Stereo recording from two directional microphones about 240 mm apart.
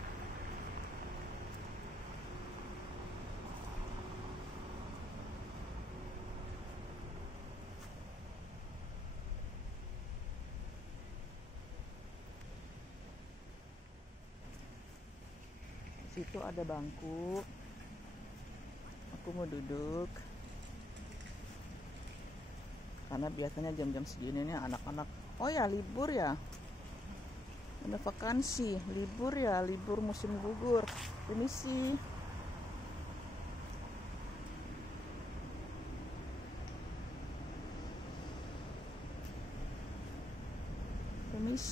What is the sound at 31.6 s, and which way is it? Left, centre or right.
Speech, centre.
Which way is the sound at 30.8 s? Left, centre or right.
Centre.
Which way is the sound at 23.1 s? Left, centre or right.
Centre.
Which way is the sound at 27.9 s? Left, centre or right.
Centre.